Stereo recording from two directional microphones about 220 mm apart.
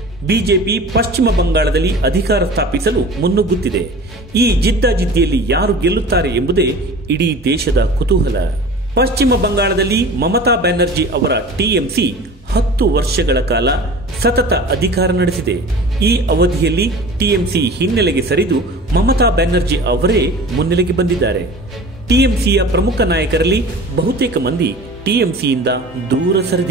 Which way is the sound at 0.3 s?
45° right (ahead or behind).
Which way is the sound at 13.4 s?
50° right (ahead or behind).